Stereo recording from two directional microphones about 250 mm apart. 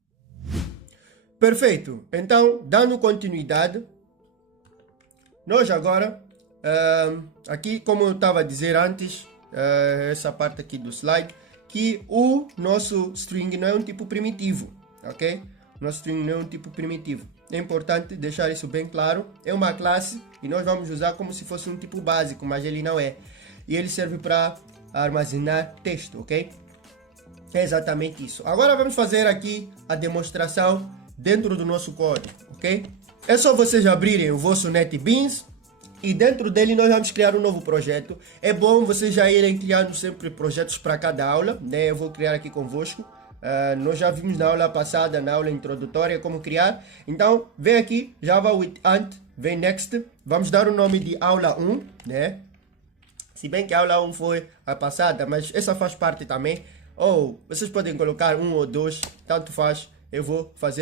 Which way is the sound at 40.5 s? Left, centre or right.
Right.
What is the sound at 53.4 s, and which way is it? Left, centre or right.
A man's voice, right.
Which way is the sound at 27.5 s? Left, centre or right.
Right.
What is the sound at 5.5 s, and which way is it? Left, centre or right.
Speech, right.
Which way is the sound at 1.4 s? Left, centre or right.
Right.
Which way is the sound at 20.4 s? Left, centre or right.
Right.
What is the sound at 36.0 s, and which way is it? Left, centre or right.
Speech, right.